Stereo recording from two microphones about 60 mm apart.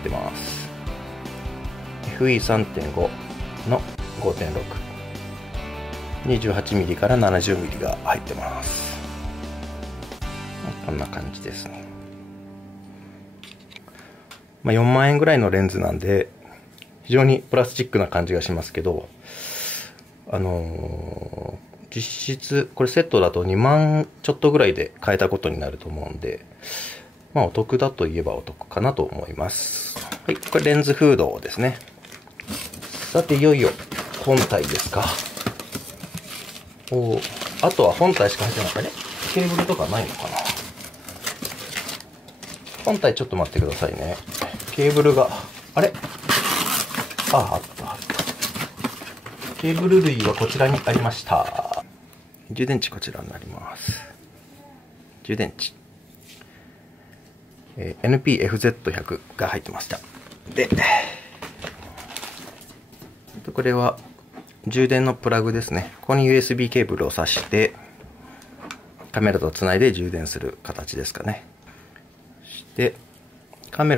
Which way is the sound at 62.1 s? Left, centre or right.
Centre.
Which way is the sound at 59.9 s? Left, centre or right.
Centre.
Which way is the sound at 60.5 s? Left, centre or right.
Centre.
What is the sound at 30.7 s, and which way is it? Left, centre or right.
Speech, left.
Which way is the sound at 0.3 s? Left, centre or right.
Centre.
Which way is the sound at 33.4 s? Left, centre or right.
Centre.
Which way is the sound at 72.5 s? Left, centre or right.
Left.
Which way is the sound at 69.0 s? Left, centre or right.
Left.